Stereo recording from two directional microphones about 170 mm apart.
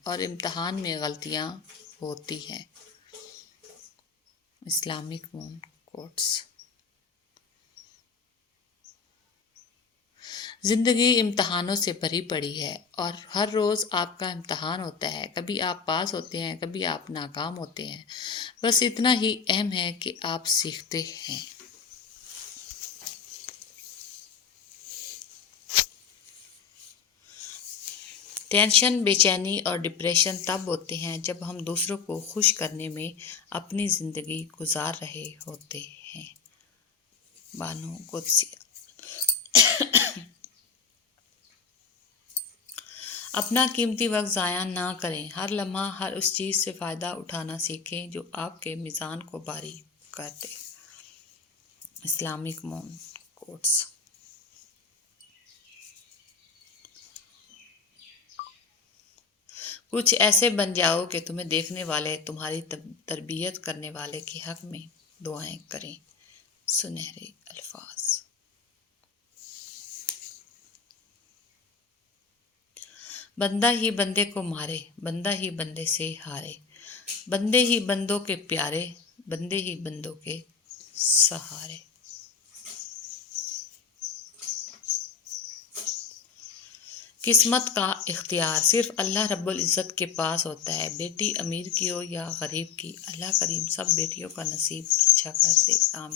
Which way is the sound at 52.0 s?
15° left (ahead or behind).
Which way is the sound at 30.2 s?
15° left (ahead or behind).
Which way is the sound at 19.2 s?
25° left (ahead or behind).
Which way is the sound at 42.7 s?
10° left (ahead or behind).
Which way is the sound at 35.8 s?
30° right (ahead or behind).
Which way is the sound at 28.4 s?
5° left (ahead or behind).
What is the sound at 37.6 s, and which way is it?
Speech, 10° left (ahead or behind).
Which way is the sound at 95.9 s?
10° left (ahead or behind).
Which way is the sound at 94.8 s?
15° left (ahead or behind).